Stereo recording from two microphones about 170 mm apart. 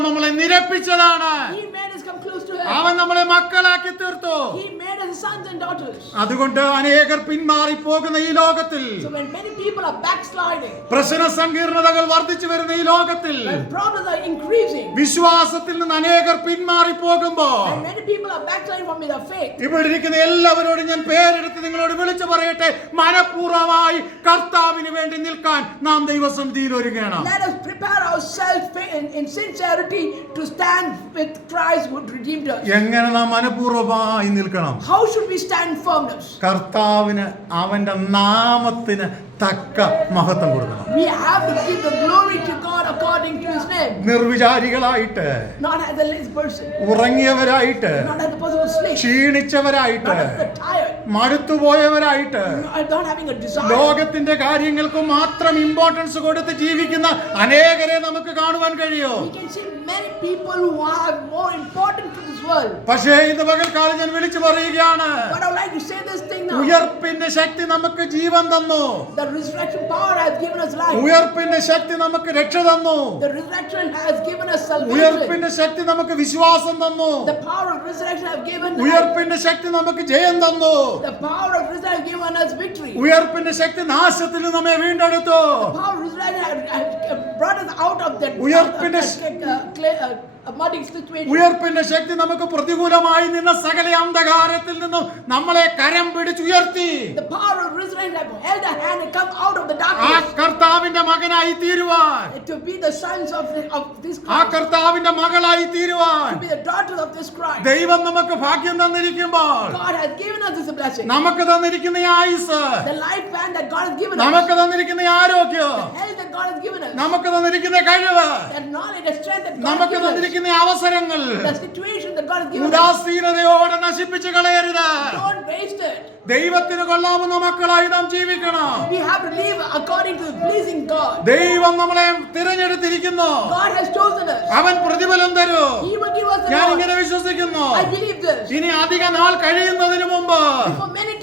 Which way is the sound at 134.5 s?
10° right (ahead or behind).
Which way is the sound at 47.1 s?
15° right (ahead or behind).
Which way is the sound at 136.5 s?
10° right (ahead or behind).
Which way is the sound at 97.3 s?
25° left (ahead or behind).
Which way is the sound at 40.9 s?
20° left (ahead or behind).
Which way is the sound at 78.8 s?
15° right (ahead or behind).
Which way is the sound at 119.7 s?
10° right (ahead or behind).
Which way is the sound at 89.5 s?
20° left (ahead or behind).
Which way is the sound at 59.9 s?
25° left (ahead or behind).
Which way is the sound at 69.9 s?
20° left (ahead or behind).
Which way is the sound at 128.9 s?
20° left (ahead or behind).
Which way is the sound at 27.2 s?
20° left (ahead or behind).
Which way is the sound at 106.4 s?
20° left (ahead or behind).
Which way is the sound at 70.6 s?
20° left (ahead or behind).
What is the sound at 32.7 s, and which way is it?
Speech, 10° right (ahead or behind).